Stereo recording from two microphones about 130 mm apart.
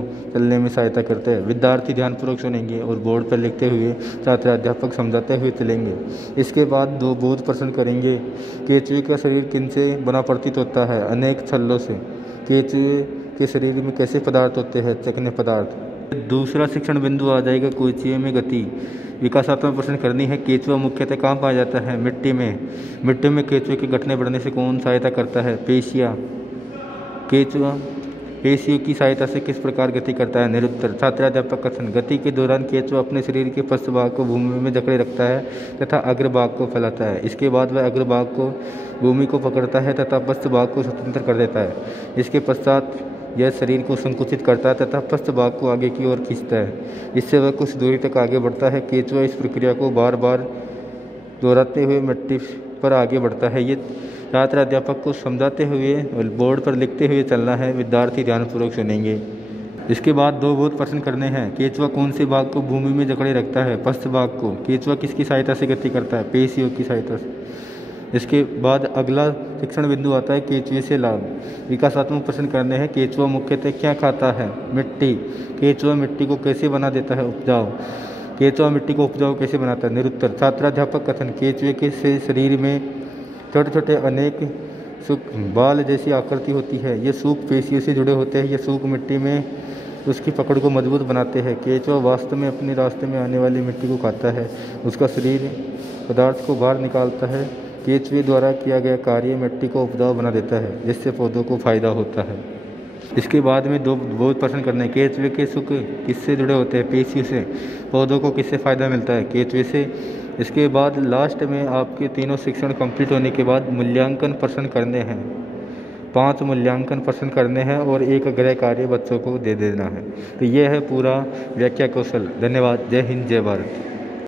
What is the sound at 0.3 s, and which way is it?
A man's voice, 20° right (ahead or behind).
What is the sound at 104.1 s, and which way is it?
A man's voice, 15° right (ahead or behind).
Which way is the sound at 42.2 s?
15° right (ahead or behind).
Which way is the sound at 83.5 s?
25° right (ahead or behind).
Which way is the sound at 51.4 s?
20° right (ahead or behind).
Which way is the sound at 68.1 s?
10° right (ahead or behind).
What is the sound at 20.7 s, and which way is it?
A man's voice, 10° right (ahead or behind).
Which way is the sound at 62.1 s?
15° right (ahead or behind).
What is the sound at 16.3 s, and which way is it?
A man's voice, 15° right (ahead or behind).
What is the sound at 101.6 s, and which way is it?
A man's voice, 10° right (ahead or behind).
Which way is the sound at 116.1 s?
15° right (ahead or behind).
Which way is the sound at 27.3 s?
15° right (ahead or behind).